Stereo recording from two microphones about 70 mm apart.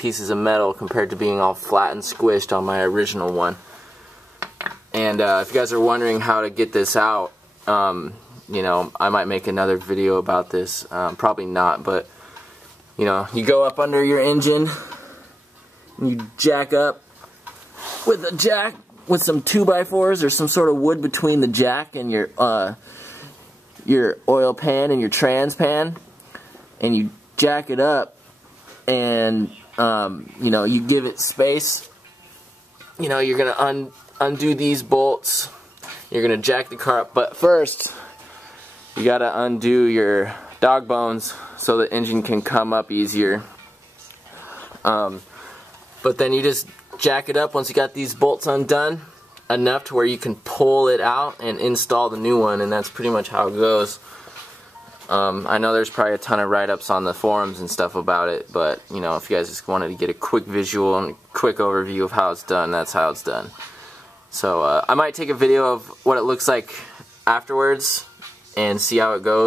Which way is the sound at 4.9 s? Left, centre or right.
Centre.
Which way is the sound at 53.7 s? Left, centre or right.
Centre.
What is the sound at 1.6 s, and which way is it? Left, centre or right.
Speech, right.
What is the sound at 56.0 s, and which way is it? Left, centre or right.
Speech, centre.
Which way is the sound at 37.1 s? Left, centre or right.
Centre.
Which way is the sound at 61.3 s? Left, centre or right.
Centre.